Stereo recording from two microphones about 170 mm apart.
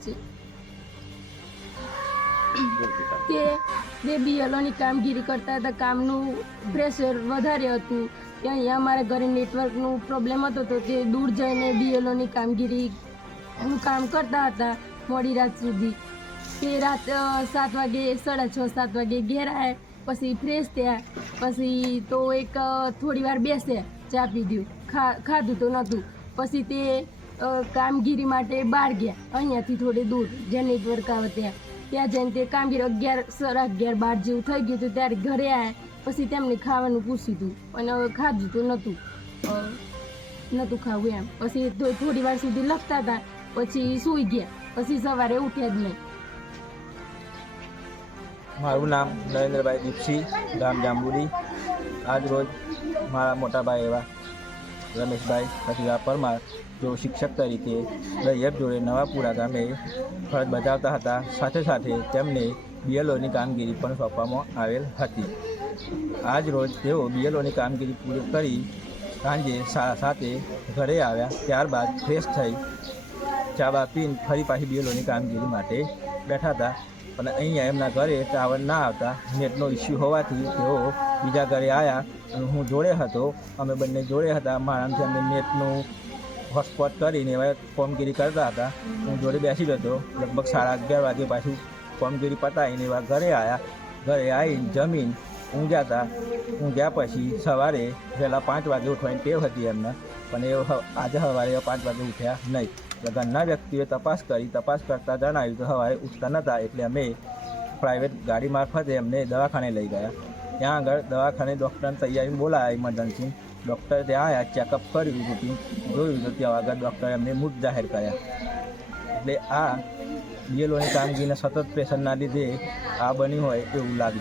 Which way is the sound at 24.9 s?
30° left (ahead or behind).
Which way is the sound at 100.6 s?
10° left (ahead or behind).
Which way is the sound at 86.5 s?
10° left (ahead or behind).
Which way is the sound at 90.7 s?
5° left (ahead or behind).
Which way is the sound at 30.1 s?
10° left (ahead or behind).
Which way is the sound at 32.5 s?
30° left (ahead or behind).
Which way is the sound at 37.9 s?
5° left (ahead or behind).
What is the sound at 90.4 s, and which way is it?
Speech, 25° left (ahead or behind).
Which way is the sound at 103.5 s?
10° left (ahead or behind).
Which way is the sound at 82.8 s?
10° left (ahead or behind).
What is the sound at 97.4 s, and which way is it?
Speech, 5° left (ahead or behind).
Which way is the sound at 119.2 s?
10° left (ahead or behind).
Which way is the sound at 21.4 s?
30° left (ahead or behind).